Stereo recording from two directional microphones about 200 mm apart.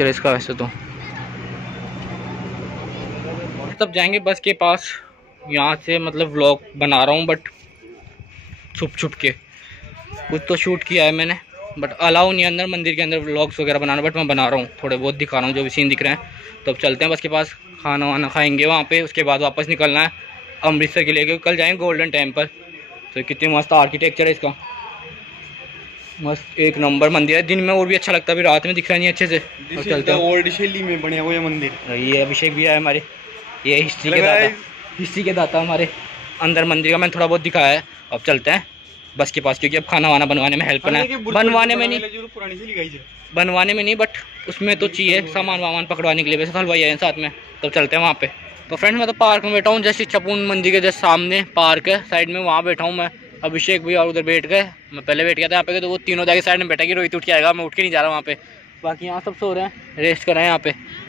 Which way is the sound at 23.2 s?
5° left (ahead or behind).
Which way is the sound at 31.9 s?
10° left (ahead or behind).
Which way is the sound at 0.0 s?
10° right (ahead or behind).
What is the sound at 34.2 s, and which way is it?
A man's voice, 10° right (ahead or behind).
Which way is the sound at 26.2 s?
25° left (ahead or behind).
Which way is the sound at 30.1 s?
50° right (ahead or behind).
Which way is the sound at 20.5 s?
5° right (ahead or behind).